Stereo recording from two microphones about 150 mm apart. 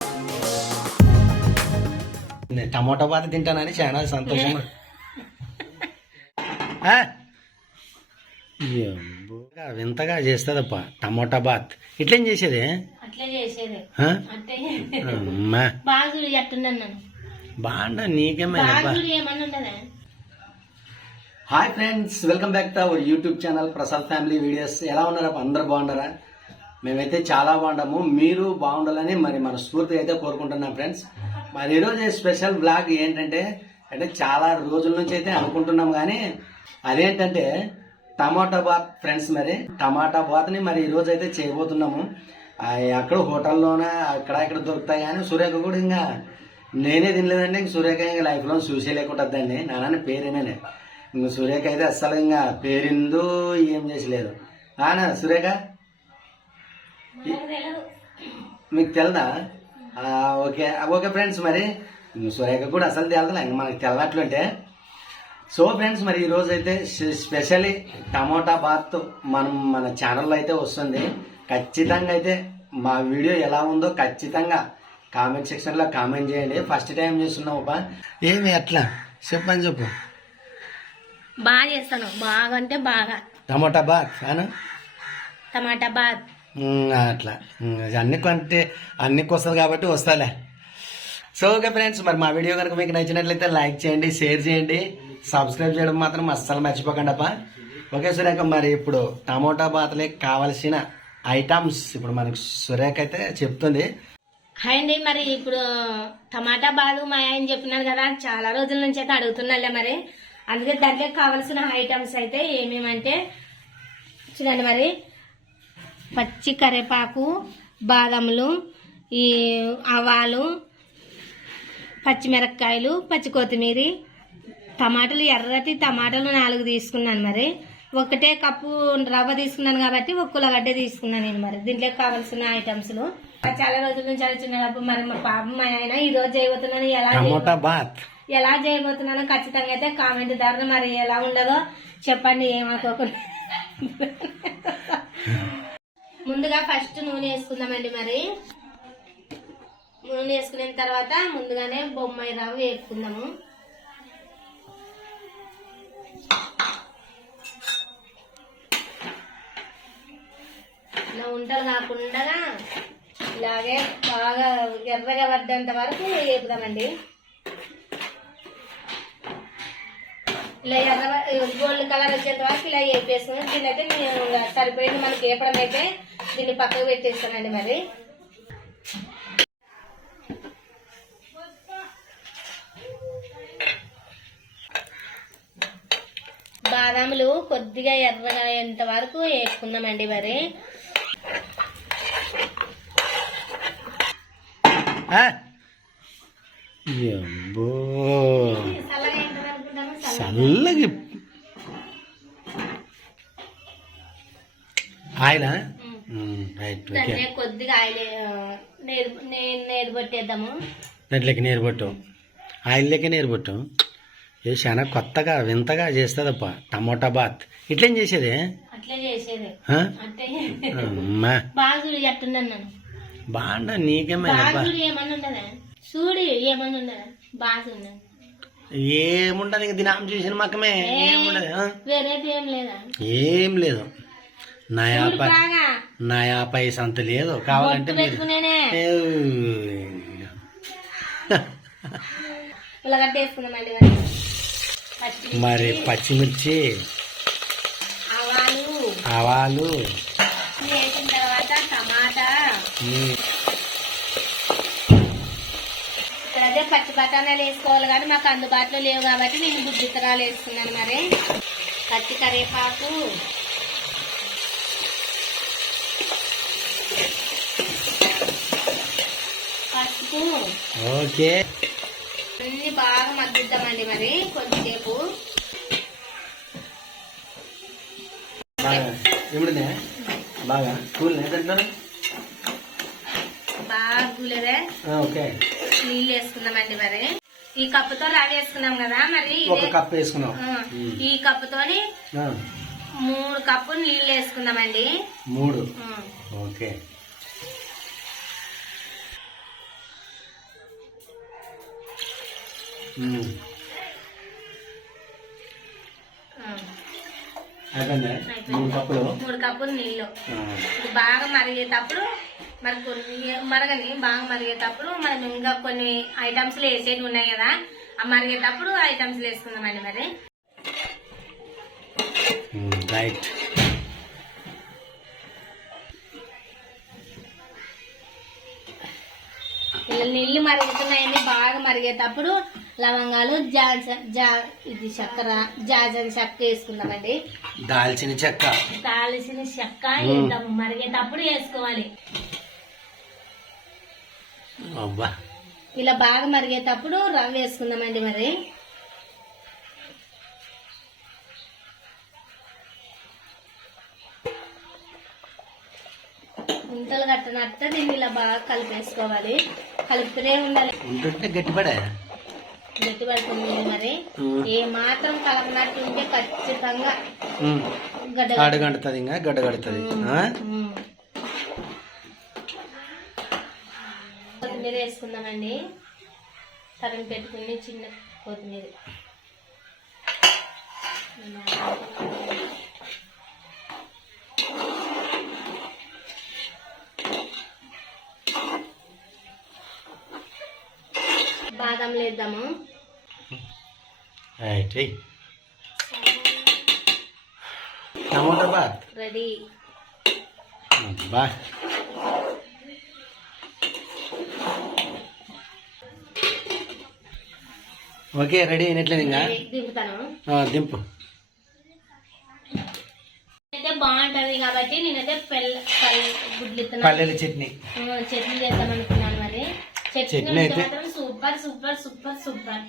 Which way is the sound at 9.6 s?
20° left (ahead or behind).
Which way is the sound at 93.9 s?
Centre (ahead or behind).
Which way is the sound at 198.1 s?
15° left (ahead or behind).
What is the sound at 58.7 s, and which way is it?
Speech, 10° right (ahead or behind).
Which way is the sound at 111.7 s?
35° left (ahead or behind).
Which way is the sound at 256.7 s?
70° left (ahead or behind).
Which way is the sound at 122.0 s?
50° left (ahead or behind).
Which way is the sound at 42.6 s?
10° right (ahead or behind).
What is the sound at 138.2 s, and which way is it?
A woman's voice, 40° left (ahead or behind).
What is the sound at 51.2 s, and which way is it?
Speech, 10° right (ahead or behind).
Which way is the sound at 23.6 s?
Centre (ahead or behind).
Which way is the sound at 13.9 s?
20° left (ahead or behind).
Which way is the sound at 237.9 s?
40° left (ahead or behind).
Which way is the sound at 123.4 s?
50° left (ahead or behind).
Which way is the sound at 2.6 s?
5° right (ahead or behind).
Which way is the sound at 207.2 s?
70° left (ahead or behind).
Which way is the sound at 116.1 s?
40° left (ahead or behind).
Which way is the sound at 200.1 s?
20° left (ahead or behind).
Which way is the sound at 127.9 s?
55° left (ahead or behind).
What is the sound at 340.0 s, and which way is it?
A woman's voice, centre (ahead or behind).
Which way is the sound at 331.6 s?
35° right (ahead or behind).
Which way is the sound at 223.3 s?
5° left (ahead or behind).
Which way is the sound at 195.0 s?
20° left (ahead or behind).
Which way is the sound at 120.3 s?
40° left (ahead or behind).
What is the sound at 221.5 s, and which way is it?
A woman's voice, 50° left (ahead or behind).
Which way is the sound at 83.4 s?
25° left (ahead or behind).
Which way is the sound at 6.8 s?
20° left (ahead or behind).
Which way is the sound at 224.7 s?
40° left (ahead or behind).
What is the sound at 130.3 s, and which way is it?
A woman's voice, 55° left (ahead or behind).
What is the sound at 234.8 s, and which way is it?
A child's voice, 5° left (ahead or behind).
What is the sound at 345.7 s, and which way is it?
A woman's voice, 45° right (ahead or behind).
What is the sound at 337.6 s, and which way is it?
Speech, 10° right (ahead or behind).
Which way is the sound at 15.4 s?
20° left (ahead or behind).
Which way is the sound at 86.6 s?
25° left (ahead or behind).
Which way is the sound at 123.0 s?
55° left (ahead or behind).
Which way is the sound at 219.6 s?
20° left (ahead or behind).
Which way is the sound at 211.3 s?
10° left (ahead or behind).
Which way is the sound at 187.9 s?
40° left (ahead or behind).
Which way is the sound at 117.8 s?
70° left (ahead or behind).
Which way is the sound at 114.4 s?
30° left (ahead or behind).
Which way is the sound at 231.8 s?
35° left (ahead or behind).